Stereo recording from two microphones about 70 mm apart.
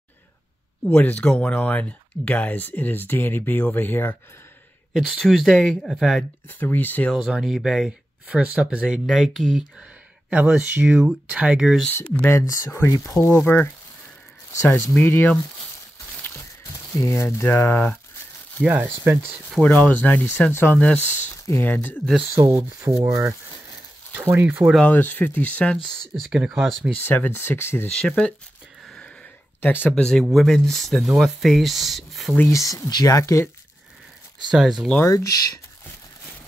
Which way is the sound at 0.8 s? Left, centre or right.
Left.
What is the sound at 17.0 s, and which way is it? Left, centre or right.
Speech, left.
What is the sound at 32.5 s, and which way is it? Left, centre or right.
Speech, left.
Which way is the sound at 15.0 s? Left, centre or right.
Left.